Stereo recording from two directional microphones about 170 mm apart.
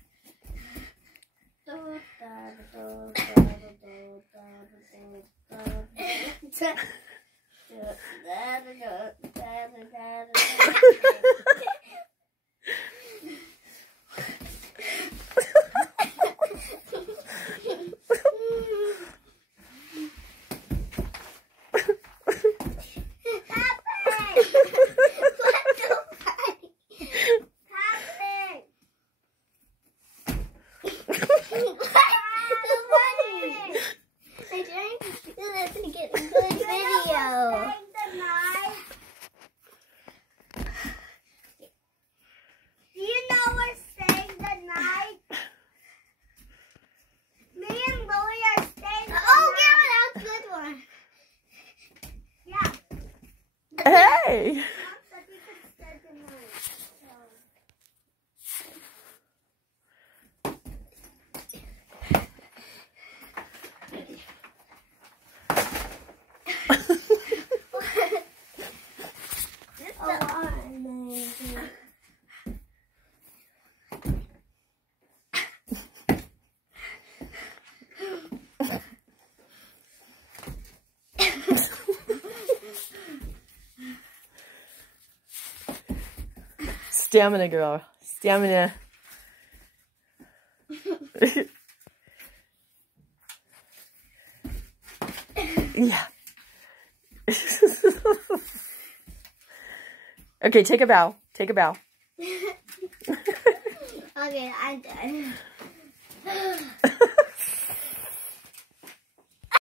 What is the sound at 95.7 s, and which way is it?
Speech, 15° right (ahead or behind).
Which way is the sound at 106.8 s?
20° right (ahead or behind).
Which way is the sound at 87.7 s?
15° right (ahead or behind).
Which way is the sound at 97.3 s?
15° right (ahead or behind).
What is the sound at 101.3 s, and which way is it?
Speech, 15° right (ahead or behind).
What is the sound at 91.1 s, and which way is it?
Speech, 15° right (ahead or behind).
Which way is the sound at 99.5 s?
15° right (ahead or behind).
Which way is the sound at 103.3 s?
15° right (ahead or behind).